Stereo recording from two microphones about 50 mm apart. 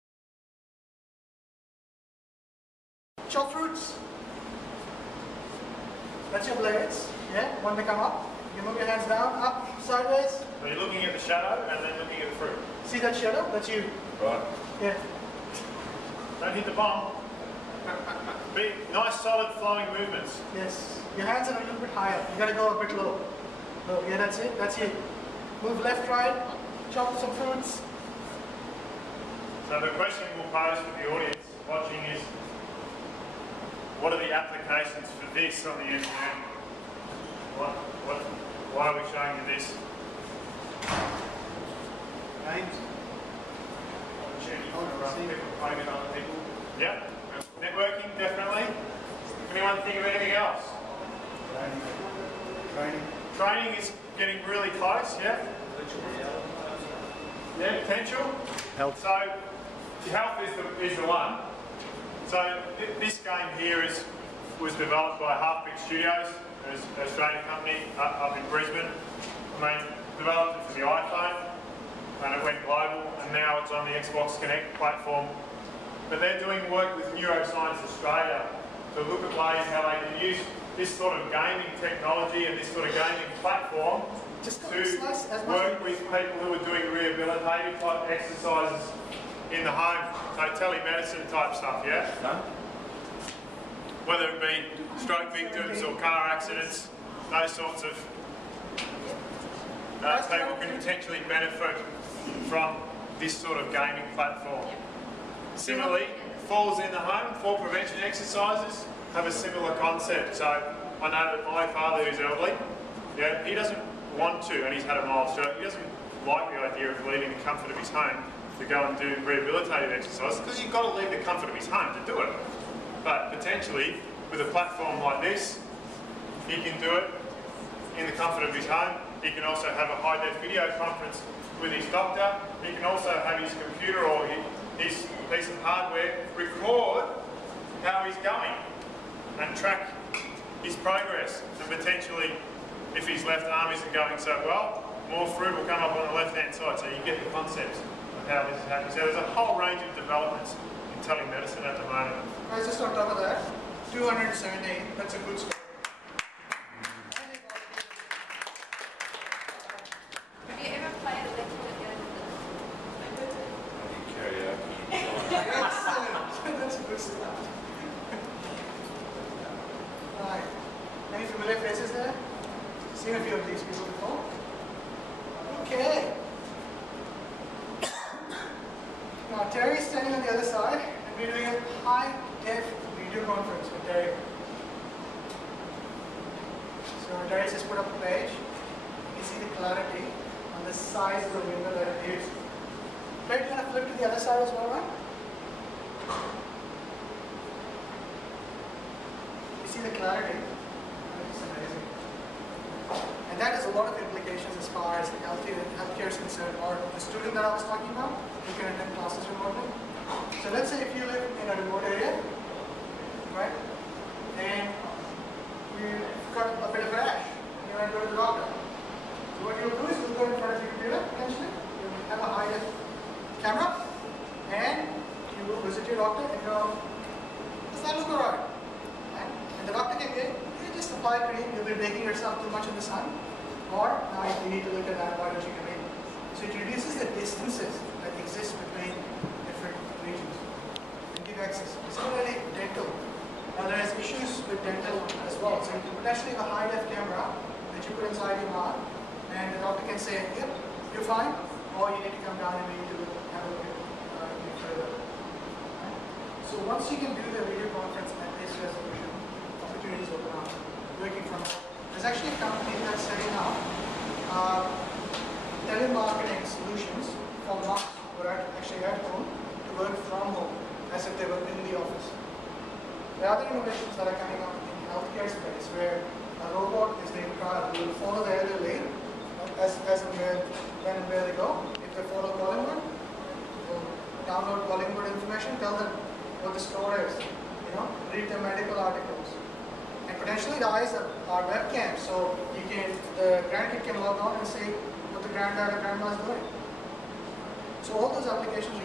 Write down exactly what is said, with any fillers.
Chopped fruits. That's your blades. Yeah, want to come up? You move your hands down, up, sideways. So you're looking at the shadow and then looking at the fruit. See that shadow? That's you. Right. Yeah. Don't hit the bomb. Big, nice, solid, flowing movements. Yes. Your hands are a little bit higher. You gotta go a bit low. Low. Yeah, that's it. That's it. Move left, right. Chop some fruits. So the question we'll pose for the audience watching is, what are the applications for this on the engineering? What, what, why are we showing you this? Games. Opportunity for people playing with other people. Yep. Networking, definitely. Anyone think of anything else? Training. Training. Training is getting really close, yeah? Yeah, potential. Health. So, health is the, is the one. So, th this game here is was developed by Halfbrick Studios, an Australian company up, up in Brisbane. I mean, developed it for the iPhone, and it went global, and now it's on the Xbox Connect platform. But they're doing work with Neuroscience Australia to look at ways how they can use this sort of gaming technology and this sort of gaming platform Just to work with people who are doing rehabilitative type exercises in the home, so telemedicine type stuff, yeah? No. Whether it be stroke victims or car accidents, those sorts of uh, people can potentially benefit from this sort of gaming platform. Similarly, falls in the home, fall prevention exercises have a similar concept. So I know that my father, who's elderly, yeah, he doesn't want to, and he's had a mild stroke, he doesn't like the idea of leaving the comfort of his home to go and do rehabilitative exercises, because you've got to leave the comfort of his home to do it. But potentially, with a platform like this, he can do it in the comfort of his home. He can also have a high-def video conference with his doctor. He can also have his computer or his piece of hardware record how he's going and track his progress. And potentially, if his left arm isn't going so well, more fruit will come up on the left-hand side. So you get the concept of how this is happening. So there's a whole range of developments in telemedicine at the moment. Guys, just on top of that, two hundred seventy, that's a good score. Have you ever played a little bit of karaoke? Excellent! That's a good start. Right. Any familiar faces there? Seen a few of these people before? Okay. Now Terry's standing on the other side, and we're doing a high-def video conference with Terry. So Terry just put up a page. You can see the clarity on the size of the window that it is. Terry, can I flip to the other side as well, right? You see the clarity? It's amazing. And that has a lot of implications as far as healthcare is concerned, or the student that I was talking about, who can attend classes remotely. So let's say if you live in a remote area, right, and you've got a bit of rash, and you want to go to the doctor. So what you'll do is you'll go in front of your computer, potentially, you'll have a high-def camera, and you will visit your doctor and go, does that look alright? Right? And the doctor can get, you just apply cream, you'll be baking yourself too much in the sun, or now if you need to look at that, why don't you come in? So it reduces the distances that exist between different regions and give access. Similarly, dental. Now there is issues with dental as well. So you can potentially have a high-def camera that you put inside your mouth, and the doctor can say, yep, you're fine, or you need to come down and we need to have a look at it further. Right? So once you can do the video conference at this resolution, opportunities open up. Working from home. There's actually a company that's setting up uh, telemarketing solutions for moms who are actually at home to work from home as if they were in the office. There are other innovations that are coming up in the healthcare space where a robot is being trialed. We will follow the elder lead as, as and where, when and where they go. If they follow Collingwood, we'll download Collingwood information, tell them what the store is, you know, read their medical articles. And potentially the eyes are, are webcams, so you can, the grandkid can log on and see what the granddad or grandma is doing. So all those applications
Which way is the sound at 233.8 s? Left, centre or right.
Centre.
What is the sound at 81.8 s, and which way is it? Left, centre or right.
A man's voice, centre.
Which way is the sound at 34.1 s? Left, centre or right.
Left.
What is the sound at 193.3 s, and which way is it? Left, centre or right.
A woman's voice, left.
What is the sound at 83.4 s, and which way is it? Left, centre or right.
Speech, left.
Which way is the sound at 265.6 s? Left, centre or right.
Centre.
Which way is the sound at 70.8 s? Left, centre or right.
Left.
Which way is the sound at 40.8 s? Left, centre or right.
Centre.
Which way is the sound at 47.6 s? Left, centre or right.
Left.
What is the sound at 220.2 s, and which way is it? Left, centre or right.
Speech, left.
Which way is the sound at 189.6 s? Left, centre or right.
Centre.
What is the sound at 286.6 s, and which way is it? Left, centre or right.
A woman's voice, centre.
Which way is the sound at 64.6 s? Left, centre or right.
Left.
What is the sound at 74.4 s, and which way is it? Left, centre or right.
Speech, left.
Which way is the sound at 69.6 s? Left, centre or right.
Left.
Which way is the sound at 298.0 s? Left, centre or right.
Centre.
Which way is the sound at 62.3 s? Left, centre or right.
Left.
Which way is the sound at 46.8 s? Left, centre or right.
Left.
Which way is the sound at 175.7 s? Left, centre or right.
Centre.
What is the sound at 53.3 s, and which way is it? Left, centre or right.
A man's voice, left.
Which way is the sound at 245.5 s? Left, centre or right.
Centre.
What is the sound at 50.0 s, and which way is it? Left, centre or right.
A man's voice, left.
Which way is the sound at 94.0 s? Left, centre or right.
Centre.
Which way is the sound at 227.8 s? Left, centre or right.
Centre.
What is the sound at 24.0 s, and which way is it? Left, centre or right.
A man's voice, centre.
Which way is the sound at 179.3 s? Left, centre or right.
Centre.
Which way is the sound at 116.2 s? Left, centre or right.
Centre.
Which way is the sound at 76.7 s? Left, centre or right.
Left.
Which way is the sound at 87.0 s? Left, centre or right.
Centre.